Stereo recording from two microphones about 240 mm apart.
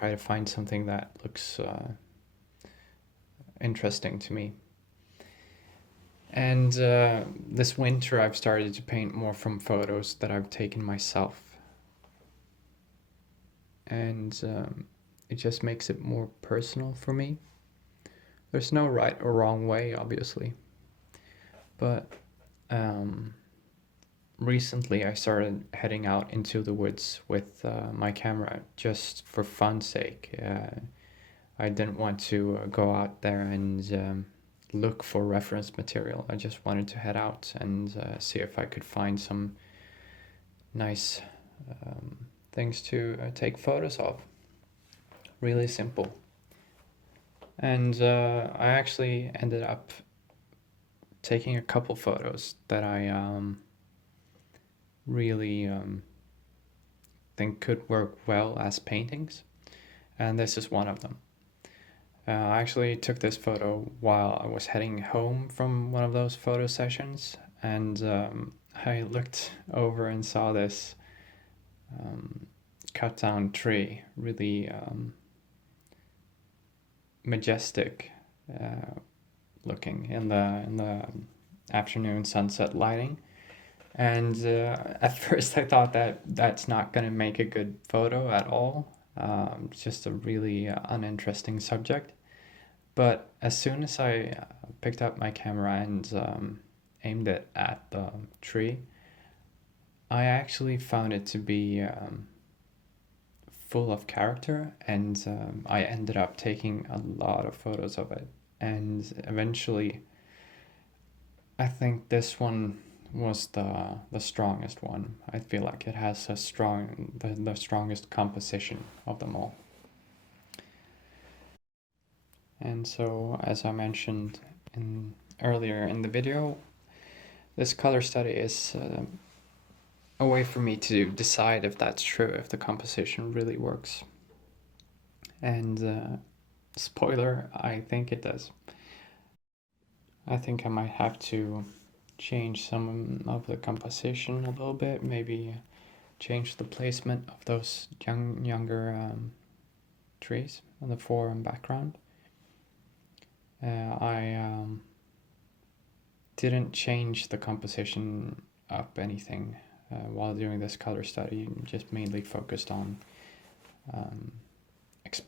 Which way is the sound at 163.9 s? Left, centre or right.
Left.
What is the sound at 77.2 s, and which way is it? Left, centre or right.
Speech, left.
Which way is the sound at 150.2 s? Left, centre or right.
Left.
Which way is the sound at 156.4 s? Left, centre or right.
Left.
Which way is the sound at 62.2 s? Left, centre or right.
Left.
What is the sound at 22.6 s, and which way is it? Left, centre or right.
Speech, left.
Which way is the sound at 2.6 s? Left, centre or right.
Left.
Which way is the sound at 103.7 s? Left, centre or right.
Left.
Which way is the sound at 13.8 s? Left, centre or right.
Left.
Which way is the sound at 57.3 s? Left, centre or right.
Left.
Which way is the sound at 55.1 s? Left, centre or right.
Left.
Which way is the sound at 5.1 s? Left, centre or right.
Left.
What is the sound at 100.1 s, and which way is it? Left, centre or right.
Speech, left.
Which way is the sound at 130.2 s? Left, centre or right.
Left.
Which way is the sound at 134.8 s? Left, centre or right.
Left.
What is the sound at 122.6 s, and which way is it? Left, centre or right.
Speech, left.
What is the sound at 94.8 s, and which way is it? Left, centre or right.
Speech, left.